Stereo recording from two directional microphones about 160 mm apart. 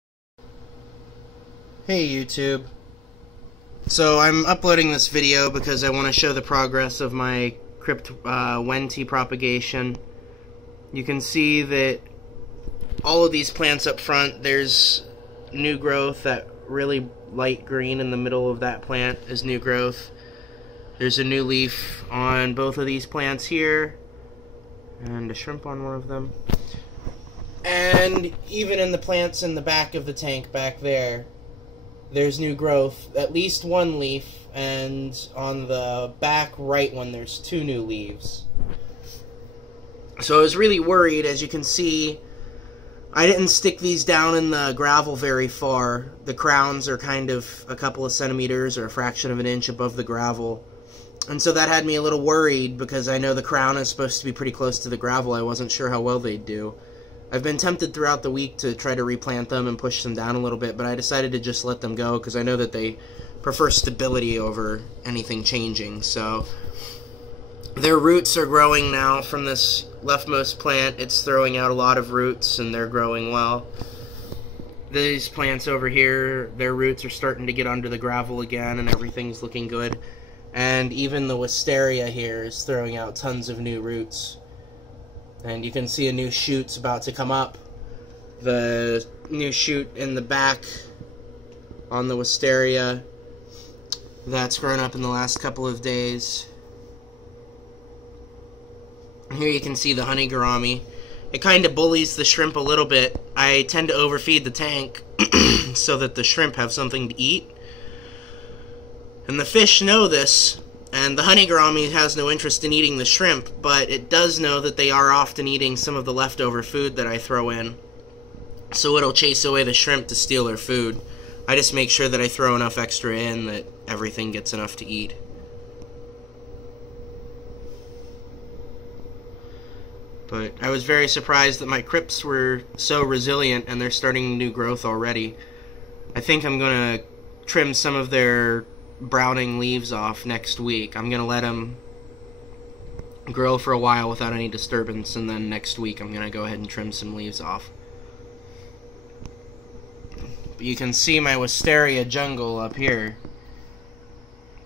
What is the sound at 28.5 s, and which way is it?
Speech, 50° right (ahead or behind).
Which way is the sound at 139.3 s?
10° left (ahead or behind).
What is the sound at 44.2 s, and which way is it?
Speech, 15° left (ahead or behind).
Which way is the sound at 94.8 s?
20° left (ahead or behind).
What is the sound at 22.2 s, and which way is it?
Speech, 5° left (ahead or behind).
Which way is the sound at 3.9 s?
15° left (ahead or behind).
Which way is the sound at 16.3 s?
10° right (ahead or behind).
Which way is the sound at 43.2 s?
15° left (ahead or behind).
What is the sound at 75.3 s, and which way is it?
Speech, 20° left (ahead or behind).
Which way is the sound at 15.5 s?
45° left (ahead or behind).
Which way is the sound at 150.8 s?
10° left (ahead or behind).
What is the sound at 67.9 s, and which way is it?
Speech, 20° left (ahead or behind).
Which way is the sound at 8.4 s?
5° left (ahead or behind).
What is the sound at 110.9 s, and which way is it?
Speech, 20° left (ahead or behind).